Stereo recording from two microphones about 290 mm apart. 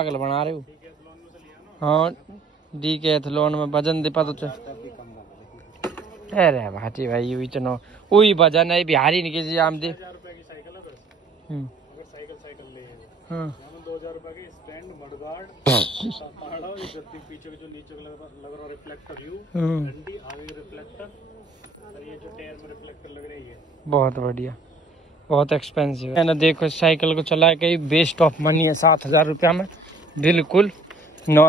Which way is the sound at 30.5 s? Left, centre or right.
Centre.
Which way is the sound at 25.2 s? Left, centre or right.
Centre.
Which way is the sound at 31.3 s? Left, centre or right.
Left.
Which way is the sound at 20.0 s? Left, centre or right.
Centre.